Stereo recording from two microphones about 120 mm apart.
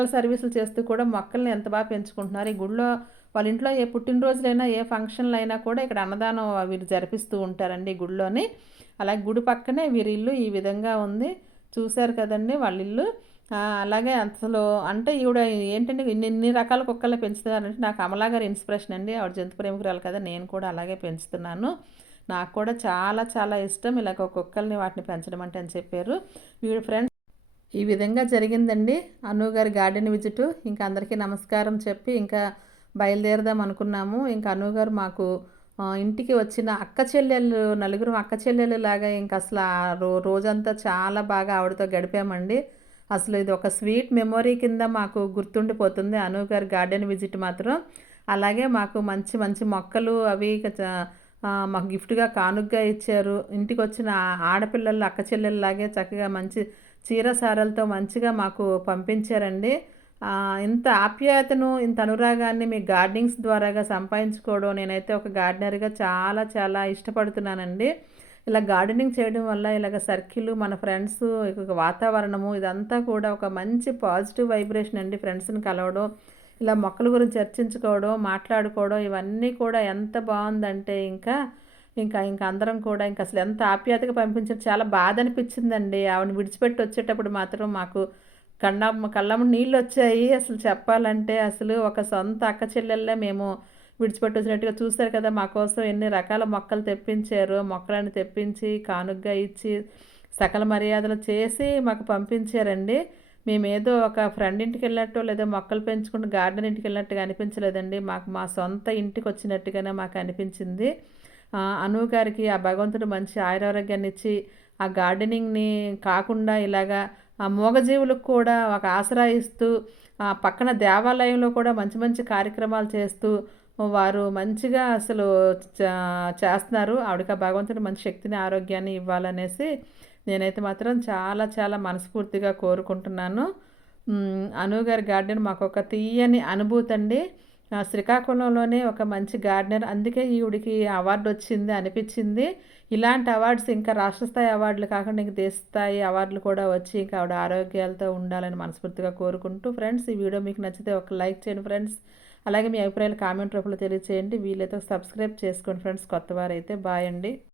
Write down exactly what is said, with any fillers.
సర్వీసులు చేస్తూ కూడా మొక్కల్ని ఎంత బాగా పెంచుకుంటున్నారు. ఈ గుడిలో వాళ్ళ ఇంట్లో ఏ పుట్టినరోజులైనా ఏ ఫంక్షన్లు అయినా కూడా ఇక్కడ అన్నదానం వీరు జరిపిస్తూ ఉంటారండి గుడిలోని. అలాగే గుడి పక్కనే వీరి ఇల్లు ఈ విధంగా ఉంది, చూశారు కదండి వాళ్ళ ఇల్లు. అలాగే అసలు అంటే ఈవిడ ఏంటంటే ఇన్ని ఇన్ని రకాల కుక్కల్ని పెంచుతున్నారంటే నాకు అమలా గారి ఇన్స్పిరేషన్ అండి. ఆవిడ జంతు ప్రేమికురాలు కదా, నేను కూడా అలాగే పెంచుతున్నాను. నాకు కూడా చాలా చాలా ఇష్టం ఇలాగ కుక్కల్ని వాటిని పెంచడం అంటే అని చెప్పారు వీడు. ఫ్రెండ్స్ ఈ విధంగా జరిగిందండి అను గారి గార్డెన్ విజిట్. ఇంకా అందరికీ నమస్కారం చెప్పి ఇంకా బయలుదేరదాం అనుకున్నాము. ఇంకా అను గారు మాకు ఇంటికి వచ్చిన అక్క చెల్లెళ్ళు నలుగురు అక్క చెల్లెళ్ళు లాగా ఇంకా అసలు రో రోజంతా చాలా బాగా ఆవిడతో గడిపామండి. అసలు ఇది ఒక స్వీట్ మెమొరీ కింద మాకు గుర్తుండిపోతుంది అను గారి గార్డెన్ విజిట్ మాత్రం. అలాగే మాకు మంచి మంచి మొక్కలు అవి మాకు గిఫ్ట్గా కానుగ్గా ఇచ్చారు. ఇంటికి వచ్చిన ఆడపిల్లలు అక్క చెల్లెళ్ళలాగే చక్కగా మంచి చీర సారలతో మంచిగా మాకు పంపించారండి. ఇంత ఆప్యాయతను ఇంత అనురాగాన్ని మీ గార్డెనింగ్స్ ద్వారాగా సంపాదించుకోవడం నేనైతే ఒక గార్డెనర్గా చాలా చాలా ఇష్టపడుతున్నానండి. ఇలా గార్డెనింగ్ చేయడం వల్ల ఇలాగ సర్కిల్ మన ఫ్రెండ్స్ ఇక వాతావరణము ఇదంతా కూడా ఒక మంచి పాజిటివ్ వైబ్రేషన్ అండి. ఫ్రెండ్స్ని కలవడం, ఇలా మొక్కల గురించి చర్చించుకోవడం, మాట్లాడుకోవడం ఇవన్నీ కూడా ఎంత బాగుందంటే ఇంకా ఇంకా ఇంకా అందరం కూడా ఇంకా అసలు ఎంత ఆప్యాయతగా పంపించారు. చాలా బాధ అనిపించిందండి ఆవిడని విడిచిపెట్టి వచ్చేటప్పుడు మాత్రం మాకు కళ్ళ కళ్ళము నీళ్ళు వచ్చాయి. అసలు చెప్పాలంటే అసలు ఒక సొంత అక్క చెల్లెళ్ళే మేము విడిచిపెట్టి వచ్చినట్టుగా. చూస్తారు కదా మా కోసం ఎన్ని రకాల మొక్కలు తెప్పించారు. మొక్కలను తెప్పించి కానుగ్గా ఇచ్చి సకల మర్యాదలు చేసి మాకు పంపించారండి. మేమేదో ఒక ఫ్రెండ్ ఇంటికి వెళ్ళినట్టు లేదా మొక్కలు పెంచుకుంటూ గార్డెన్ ఇంటికి వెళ్ళినట్టుగా అనిపించలేదండి. మాకు మా సొంత ఇంటికి వచ్చినట్టుగానే మాకు అనిపించింది. అను గారికి ఆ భగవంతుడు మంచి ఆయురారోగ్యాన్ని ఇచ్చి ఆ గార్డెనింగ్ని కాకుండా ఇలాగా ఆ మూగజీవులకు కూడా ఒక ఆసరా ఇస్తూ పక్కన దేవాలయంలో కూడా మంచి మంచి కార్యక్రమాలు చేస్తూ వారు మంచిగా అసలు చేస్తున్నారు. ఆవిడకి భగవంతుడు మంచి శక్తిని ఆరోగ్యాన్ని ఇవ్వాలనేసి నేనైతే మాత్రం చాలా చాలా మనస్ఫూర్తిగా కోరుకుంటున్నాను. అను గారి గార్డెన్ మాకు ఒక తీయని అనుభూతి అండి. శ్రీకాకుళంలోనే ఒక మంచి గార్డెనర్, అందుకే ఈవిడికి అవార్డు వచ్చింది అనిపించింది. ఇలాంటి అవార్డ్స్ ఇంకా రాష్ట్ర స్థాయి అవార్డులు కాకుండా ఇంక దేశ స్థాయి అవార్డులు కూడా వచ్చి ఇంకా ఆవిడ ఆరోగ్యాలతో ఉండాలని మనస్ఫూర్తిగా కోరుకుంటూ ఫ్రెండ్స్ ఈ వీడియో మీకు నచ్చితే ఒక లైక్ చేయండి ఫ్రెండ్స్. అలాగే మీ అభిప్రాయాలు కామెంట్ రూపంలో తెలియచేయండి. వీలైతే సబ్స్క్రైబ్ చేసుకోండి ఫ్రెండ్స్ కొత్త వారైతే. బాయ్ అండి.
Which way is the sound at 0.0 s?
15° right (ahead or behind).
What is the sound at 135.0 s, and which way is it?
Speech, 5° right (ahead or behind).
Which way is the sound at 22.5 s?
10° right (ahead or behind).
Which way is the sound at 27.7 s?
40° right (ahead or behind).